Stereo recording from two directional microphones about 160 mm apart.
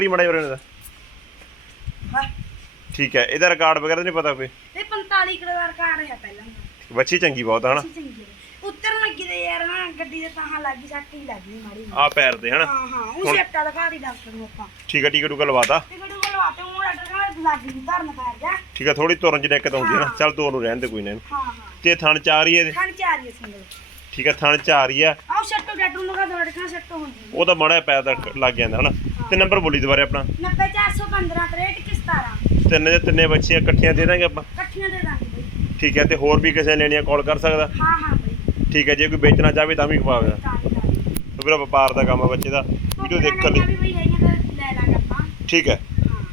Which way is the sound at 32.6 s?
10° left (ahead or behind).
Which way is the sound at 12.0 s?
5° left (ahead or behind).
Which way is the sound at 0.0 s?
10° left (ahead or behind).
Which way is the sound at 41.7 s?
5° left (ahead or behind).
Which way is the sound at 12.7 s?
65° left (ahead or behind).